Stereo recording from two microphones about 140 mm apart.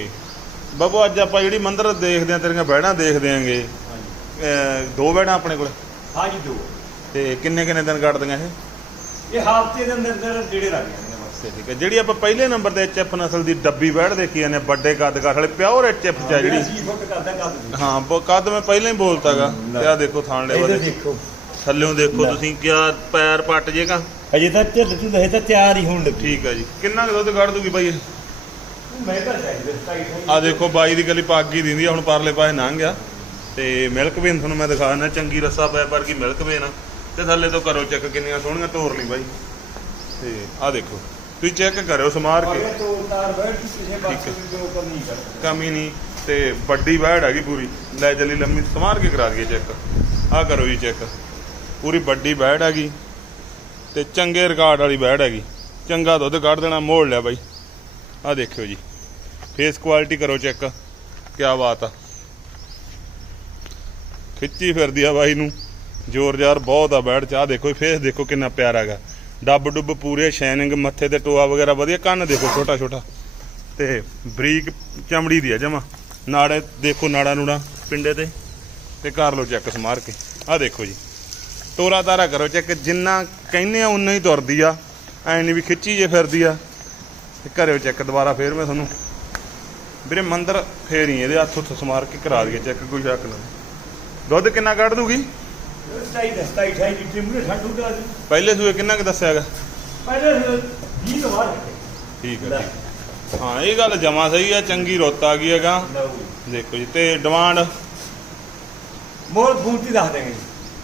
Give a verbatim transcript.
ਬਾਬੂ ਅੱਜ ਆਪਾਂ ਜਿਹੜੀ ਮੰਦਰ ਦੇਖਦੇ ਆ ਤੇਰੀਆਂ ਬੈੜਾਂ ਦੇਖਦੇ ਆਂਗੇ ਦੋ ਬੈੜਾਂ ਆਪਣੇ ਕੋਲ? ਹਾਂ ਜੀ ਦੋ। ਤੇ ਕਿੰਨੇ ਕਿੰਨੇ ਦਿਨ ਕੱਢਦੀਆਂ ਇਹ? ਇਹ ਹਫ਼ਤੇ ਦੇ ਅੰਦਰ ਅੰਦਰ ਜਿਹੜੇ ਲੱਗ ਜਾਂਦੇ ਬਸ। ਠੀਕ ਹੈ। ਜਿਹੜੀ ਆਪਾਂ ਪਹਿਲੇ ਨੰਬਰ ਤੇ ਐਚ ਐਫ ਨਸਲ ਦੀ ਡੱਬੀ ਬੈੜ ਦੇਖੀ ਜਾਂਦੇ ਵੱਡੇ ਕੱਦ ਕਾਠ ਵਾਲੇ ਪਿਓਰ ਐਚ ਐਫ ਚ ਜਿਹੜੀ ਹਾਂ ਕੱਦ ਮੈਂ ਪਹਿਲਾਂ ਹੀ ਬੋਲਤਾਗਾ। ਤੇ ਆਹ ਦੇਖੋ ਥਾਣ ਲੈ ਦੇਖੋ ਥੱਲਿਓਂ ਦੇਖੋ ਤੁਸੀਂ ਕਿਆ ਪੈਰ ਪੱਟ ਜੇਗਾ ਅਜੇ ਤਾਂ ਢਿੱਡ ਢੁੱਡ ਹਜੇ ਤਾਂ ਤਿਆਰ ਹੀ ਹੋਣ ਲੱਗੀ। ਠੀਕ ਹੈ ਜੀ। ਕਿੰਨਾ ਕੁ ਦੁੱਧ ਕੱਢ ਦੂਗੀ ਬਾਈ? ਆ ਦੇਖੋ ਬਾਈ ਦੀ ਗਲੀ ਪੱਗ ਹੀ ਦਿੰਦੀ ਆ ਹੁਣ ਪਰਲੇ ਪਾਸੇ ਲੰਘ ਗਿਆ। ਤੇ ਮਿਲਕ ਵੇਨ ਤੁਹਾਨੂੰ ਮੈਂ ਦਿਖਾ ਦਿੰਦਾ ਚੰਗੀ ਰੱਸਾ ਪੈ ਪਰ ਕੀ ਮਿਲਕ ਵੇਨ ਤੇ ਥੱਲੇ ਤੋਂ ਕਰੋ ਚੈੱਕ ਕਿੰਨੀਆਂ ਸੋਹਣੀਆਂ ਤੋਰ ਲਈ ਬਾਈ। ਤੇ ਆ ਦੇਖੋ ਤੁਸੀਂ ਚੈੱਕ ਕਰਿਓ ਸਮਾਰ ਕੇ। ਕਮੀ ਨਹੀਂ ਤੇ ਵੱਡੀ ਵੈੜ ਹੈਗੀ ਪੂਰੀ ਲੈ ਚੱਲੀ ਲੰਮੀ ਸਮਾਰ ਕੇ ਕਰਾ ਦਈਏ ਚੈੱਕ। ਆਹ ਕਰੋ ਜੀ ਚੈੱਕ ਪੂਰੀ ਵੱਡੀ ਵੈੜ ਹੈਗੀ ਤੇ ਚੰਗੇ ਰਿਕਾਰਡ ਵਾਲੀ ਵੈੜ ਹੈਗੀ। ਚੰਗਾ ਦੁੱਧ ਕੱਢ ਦੇਣਾ ਮੋੜ ਲਿਆ ਬਾਈ। ਆਹ ਦੇਖਿਓ ਜੀ ਫੇਸ ਕੁਆਲਿਟੀ ਕਰੋ ਚੈੱਕ ਕਿਆ ਬਾਤ ਆ। ਖਿੱਚੀ ਫਿਰਦੀ ਆ ਬਾਈ ਨੂੰ ਜ਼ੋਰ ਜ਼ਾਰ ਬਹੁਤ ਆ ਬੈੜ ਚਾਹ ਦੇਖੋ ਫੇਸ ਦੇਖੋ ਕਿੰਨਾ ਪਿਆਰਾ ਹੈਗਾ ਡੱਬ ਡੁੱਬ ਪੂਰੇ ਸ਼ਾਈਨਿੰਗ ਮੱਥੇ ਤੇ ਟੋਆ ਵਗੈਰਾ ਵਧੀਆ ਕੰਨ ਦੇਖੋ ਛੋਟਾ ਛੋਟਾ ਤੇ ਬਰੀਕ ਚਮੜੀ ਦੀ ਆ ਜਮਾ ਨਾੜੇ ਦੇਖੋ ਨਾੜਾ ਨੂੜਾ ਪਿੰਡੇ ਤੇ ਤੇ ਕਰ ਲਓ ਚੈੱਕ ਸਮਾਰ ਕੇ। ਆਹ ਦੇਖੋ ਜੀ ਤੋਰਾ ਤਾਰਾ ਕਰੋ ਚੈੱਕ ਜਿੰਨਾ ਕਹਿੰਦੇ ਆ ਉਨਾ ਹੀ ਤੁਰਦੀ ਆ ਐ ਨਹੀਂ ਵੀ ਖਿੱਚੀ ਜੇ ਫਿਰਦੀ ਆ। ਤੇ ਕਰਿਓ ਚੈੱਕ ਦੁਬਾਰਾ ਫੇਰ ਮੈਂ ਤੁਹਾਨੂੰ ਵੀਰੇ ਮੰਦਰ ਫੇਰ ਹੀ ਇਹਦੇ ਹੱਥ ਉੱਥ ਸਮਾਰ ਕੇ ਕਰਾ ਦਈਏ ਚੈੱਕ ਕੋਈ ਸ਼ੱਕ ਨਾ। ਦੁੱਧ ਕਿੰਨਾ ਕੱਢ ਦੂਗੀ? ਪਹਿਲੇ ਸੂਏ ਕਿੰਨਾ ਕੁ ਦੱਸਿਆ ਹੈਗਾ? ਠੀਕ ਹੈ ਹਾਂ ਇਹ ਗੱਲ ਜਮਾ ਸਹੀ ਆ ਚੰਗੀ ਰੁੱਤ ਆ ਗਈ ਹੈਗਾ। ਦੇਖੋ ਜੀ ਤੇ ਡਿਮਾਂਡ ਮੋਲ ਫੂਟ ਹੀ ਦੱਸ ਦੇਂਗੇ।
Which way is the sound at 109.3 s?
Centre (ahead or behind).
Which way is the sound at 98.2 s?
Centre (ahead or behind).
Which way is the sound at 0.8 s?
Centre (ahead or behind).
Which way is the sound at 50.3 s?
5° right (ahead or behind).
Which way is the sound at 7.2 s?
Centre (ahead or behind).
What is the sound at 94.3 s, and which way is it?
A man's voice, 10° left (ahead or behind).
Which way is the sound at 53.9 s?
Centre (ahead or behind).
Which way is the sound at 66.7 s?
5° right (ahead or behind).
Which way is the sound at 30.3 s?
5° right (ahead or behind).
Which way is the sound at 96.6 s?
Centre (ahead or behind).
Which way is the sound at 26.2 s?
10° left (ahead or behind).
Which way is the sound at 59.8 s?
5° right (ahead or behind).